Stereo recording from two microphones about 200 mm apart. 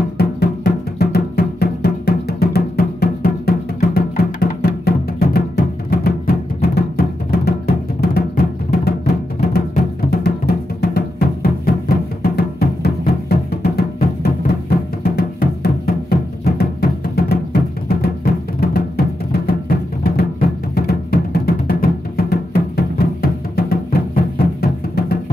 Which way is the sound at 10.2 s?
50° left (ahead or behind).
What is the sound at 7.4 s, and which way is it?
Music, 50° left (ahead or behind).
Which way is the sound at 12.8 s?
50° left (ahead or behind).